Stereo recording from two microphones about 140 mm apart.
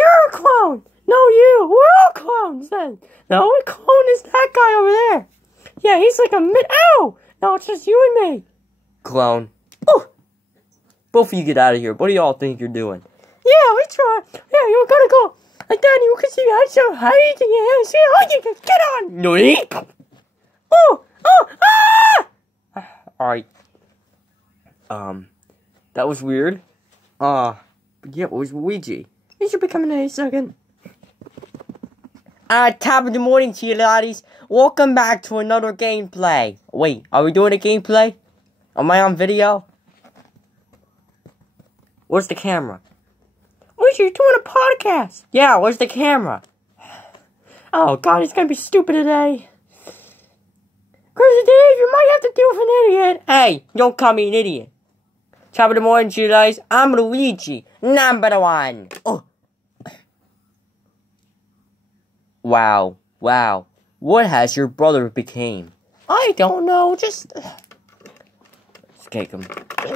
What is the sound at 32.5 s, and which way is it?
Speech, 25° left (ahead or behind).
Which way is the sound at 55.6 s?
15° left (ahead or behind).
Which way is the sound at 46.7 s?
15° left (ahead or behind).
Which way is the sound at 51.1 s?
15° left (ahead or behind).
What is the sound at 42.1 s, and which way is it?
Speech, 15° left (ahead or behind).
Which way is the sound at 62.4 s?
30° left (ahead or behind).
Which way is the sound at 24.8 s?
10° left (ahead or behind).